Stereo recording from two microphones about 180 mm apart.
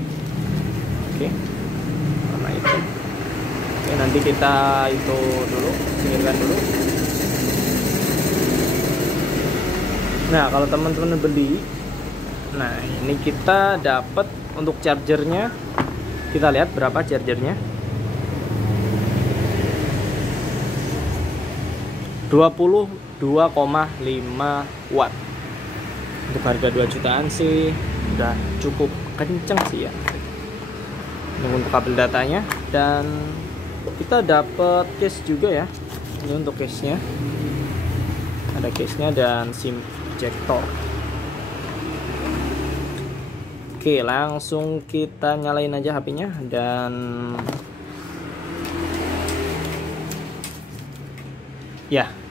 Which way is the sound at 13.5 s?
Centre (ahead or behind).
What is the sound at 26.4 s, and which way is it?
Speech, 30° right (ahead or behind).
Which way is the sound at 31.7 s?
5° left (ahead or behind).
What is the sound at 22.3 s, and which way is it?
Speech, 5° right (ahead or behind).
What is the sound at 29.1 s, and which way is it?
Speech, 10° left (ahead or behind).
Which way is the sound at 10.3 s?
15° right (ahead or behind).